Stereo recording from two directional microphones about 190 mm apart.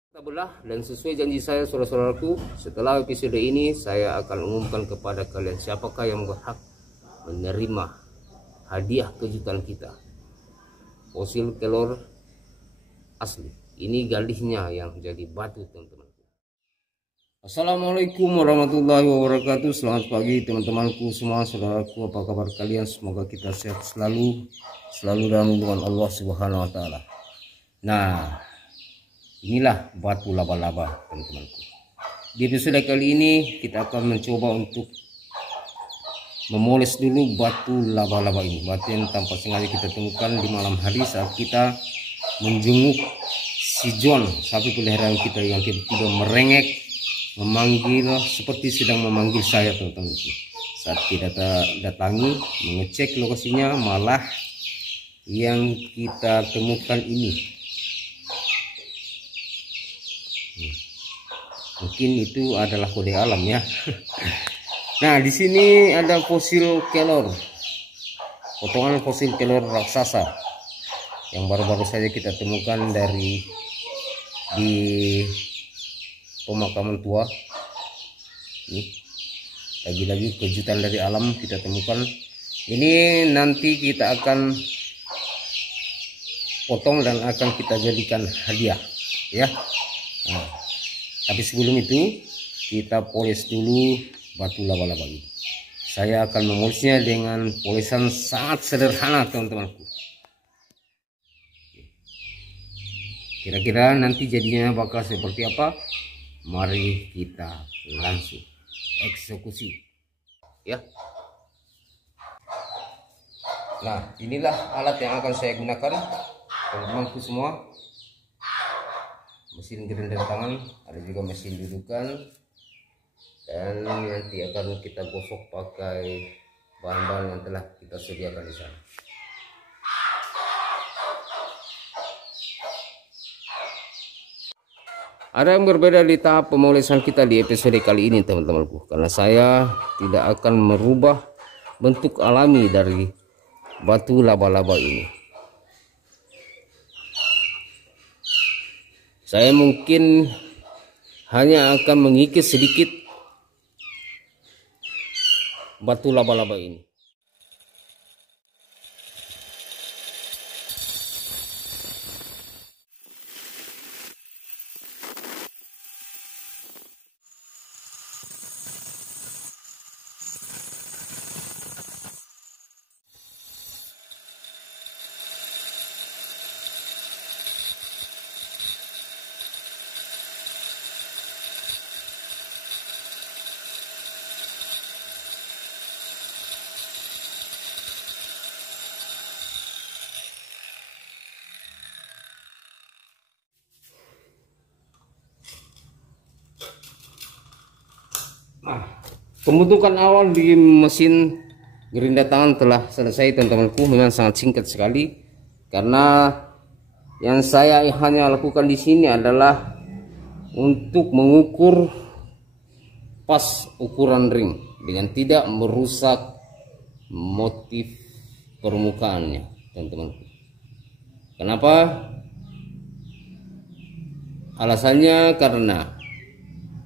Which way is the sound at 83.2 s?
10° left (ahead or behind).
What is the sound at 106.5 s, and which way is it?
Speech, 5° right (ahead or behind).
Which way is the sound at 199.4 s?
45° right (ahead or behind).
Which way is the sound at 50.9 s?
Centre (ahead or behind).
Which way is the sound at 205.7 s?
25° right (ahead or behind).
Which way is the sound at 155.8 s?
35° right (ahead or behind).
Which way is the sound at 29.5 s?
Centre (ahead or behind).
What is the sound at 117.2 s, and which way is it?
Speech, centre (ahead or behind).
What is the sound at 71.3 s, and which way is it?
Speech, centre (ahead or behind).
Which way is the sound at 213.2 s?
30° right (ahead or behind).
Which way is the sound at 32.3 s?
5° left (ahead or behind).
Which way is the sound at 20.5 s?
10° left (ahead or behind).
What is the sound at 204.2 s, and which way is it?
Speech, 60° right (ahead or behind).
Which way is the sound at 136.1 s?
65° right (ahead or behind).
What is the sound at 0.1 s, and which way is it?
Speech, 10° right (ahead or behind).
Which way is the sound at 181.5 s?
15° right (ahead or behind).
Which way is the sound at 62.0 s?
Centre (ahead or behind).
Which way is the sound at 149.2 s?
35° right (ahead or behind).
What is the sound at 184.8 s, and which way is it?
Helicopter, 20° right (ahead or behind).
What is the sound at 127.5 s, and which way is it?
Speech, 10° right (ahead or behind).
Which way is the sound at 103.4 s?
Centre (ahead or behind).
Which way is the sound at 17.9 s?
Centre (ahead or behind).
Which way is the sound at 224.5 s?
30° right (ahead or behind).